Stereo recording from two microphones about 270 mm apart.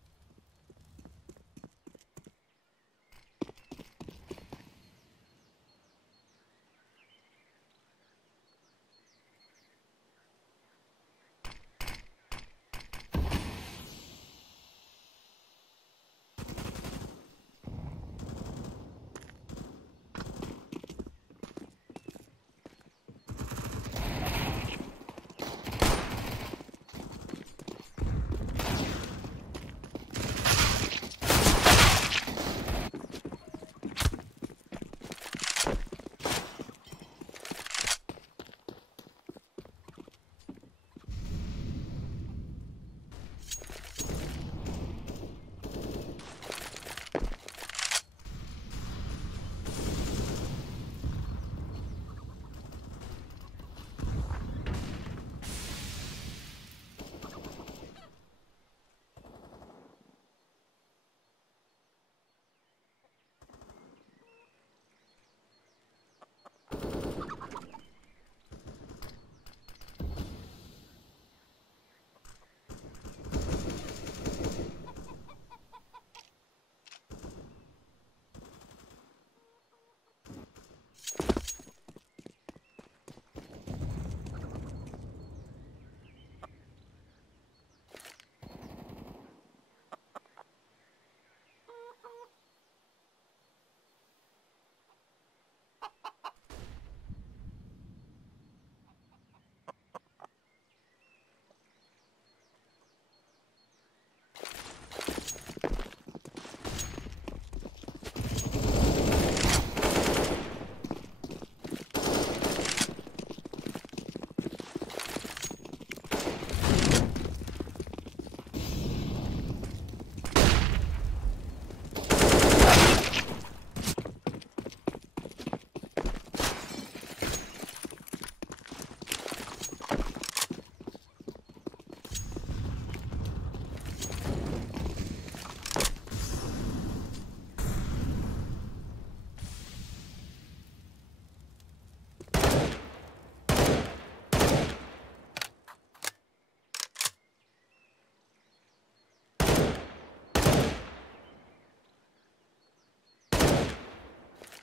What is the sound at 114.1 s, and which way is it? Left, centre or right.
Clip-clop, centre.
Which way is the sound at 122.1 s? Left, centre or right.
Centre.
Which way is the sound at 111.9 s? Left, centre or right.
Centre.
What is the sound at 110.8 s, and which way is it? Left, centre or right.
Clip-clop, centre.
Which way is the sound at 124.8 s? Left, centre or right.
Centre.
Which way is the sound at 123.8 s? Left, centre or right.
Centre.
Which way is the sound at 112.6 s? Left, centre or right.
Centre.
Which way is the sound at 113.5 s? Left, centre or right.
Centre.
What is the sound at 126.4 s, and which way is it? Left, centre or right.
Shatter, centre.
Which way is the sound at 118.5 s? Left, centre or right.
Left.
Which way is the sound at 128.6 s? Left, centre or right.
Centre.